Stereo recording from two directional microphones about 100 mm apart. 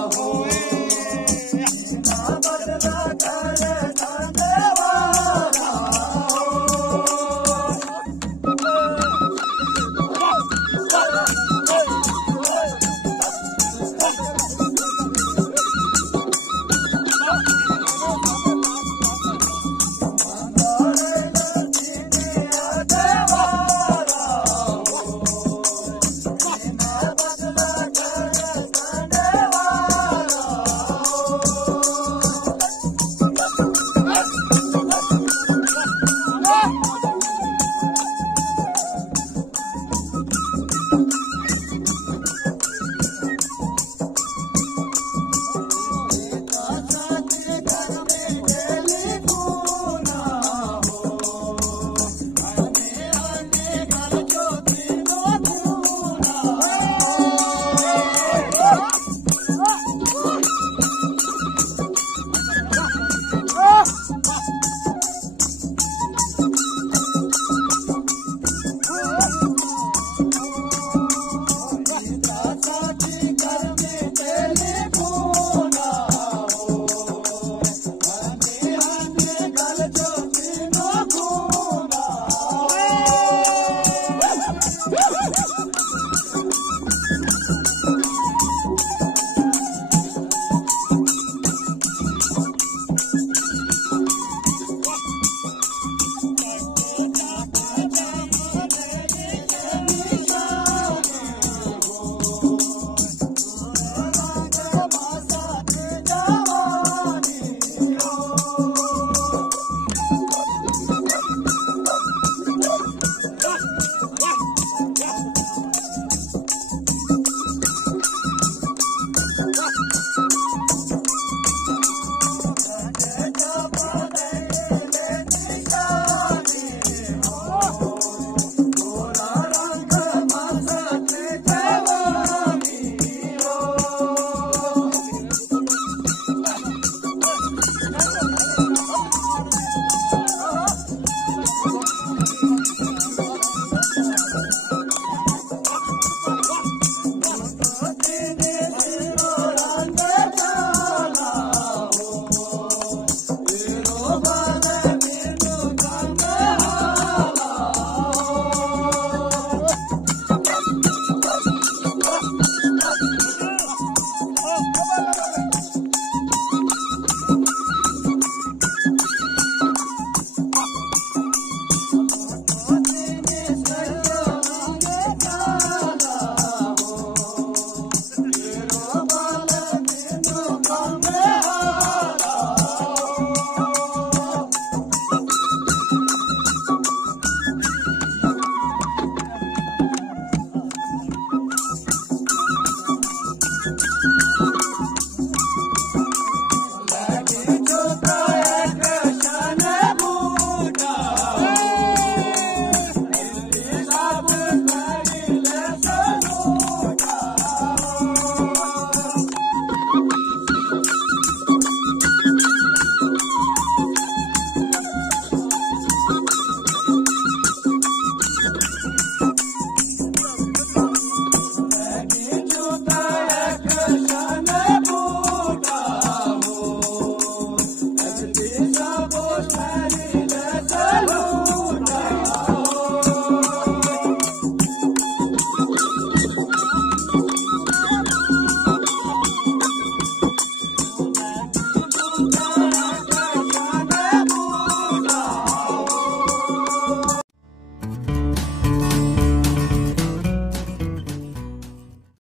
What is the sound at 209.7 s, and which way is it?
Music, 35° right (ahead or behind).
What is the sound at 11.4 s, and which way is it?
Music, 40° right (ahead or behind).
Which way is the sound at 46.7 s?
25° left (ahead or behind).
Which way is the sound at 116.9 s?
55° left (ahead or behind).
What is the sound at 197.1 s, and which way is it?
Music, 25° left (ahead or behind).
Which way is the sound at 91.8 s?
75° left (ahead or behind).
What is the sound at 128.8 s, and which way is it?
Music, 30° left (ahead or behind).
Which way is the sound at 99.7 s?
60° left (ahead or behind).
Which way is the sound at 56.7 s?
30° left (ahead or behind).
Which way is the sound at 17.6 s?
70° right (ahead or behind).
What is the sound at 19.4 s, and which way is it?
Music, 20° left (ahead or behind).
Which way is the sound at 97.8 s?
65° left (ahead or behind).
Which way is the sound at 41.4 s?
35° left (ahead or behind).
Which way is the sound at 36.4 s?
15° right (ahead or behind).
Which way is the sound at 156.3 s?
20° left (ahead or behind).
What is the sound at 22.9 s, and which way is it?
Music, 25° left (ahead or behind).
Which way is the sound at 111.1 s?
25° left (ahead or behind).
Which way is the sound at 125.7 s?
40° left (ahead or behind).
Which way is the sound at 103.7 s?
35° left (ahead or behind).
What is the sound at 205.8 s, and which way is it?
Music, 20° left (ahead or behind).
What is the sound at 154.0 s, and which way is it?
Music, 40° left (ahead or behind).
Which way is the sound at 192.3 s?
25° right (ahead or behind).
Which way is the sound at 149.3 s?
30° left (ahead or behind).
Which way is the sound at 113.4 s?
60° left (ahead or behind).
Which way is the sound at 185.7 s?
35° right (ahead or behind).